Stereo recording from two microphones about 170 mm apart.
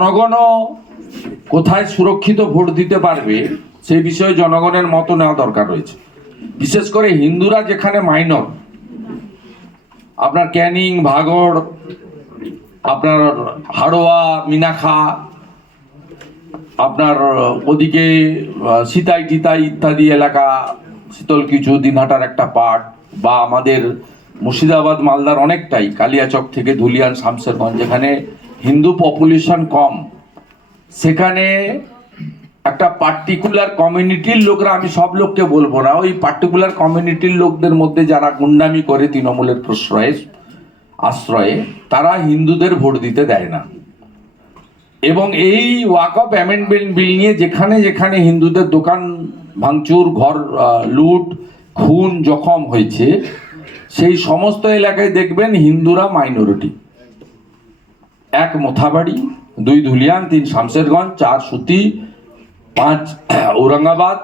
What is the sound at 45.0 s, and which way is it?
A man's voice, 35° right (ahead or behind).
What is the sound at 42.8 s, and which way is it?
A man's voice, 35° right (ahead or behind).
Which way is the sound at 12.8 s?
30° right (ahead or behind).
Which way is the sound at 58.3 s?
35° right (ahead or behind).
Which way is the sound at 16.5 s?
35° right (ahead or behind).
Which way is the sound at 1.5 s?
30° right (ahead or behind).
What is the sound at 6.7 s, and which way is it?
A man's voice, 30° right (ahead or behind).